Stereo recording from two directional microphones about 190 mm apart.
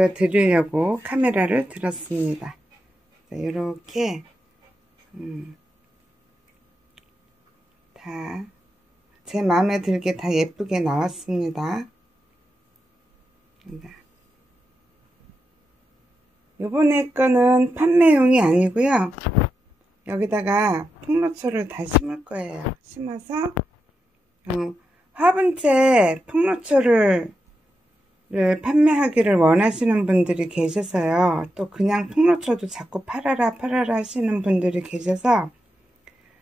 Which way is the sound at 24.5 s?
5° right (ahead or behind).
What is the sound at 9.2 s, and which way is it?
Speech, centre (ahead or behind).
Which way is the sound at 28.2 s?
5° right (ahead or behind).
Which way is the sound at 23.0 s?
25° right (ahead or behind).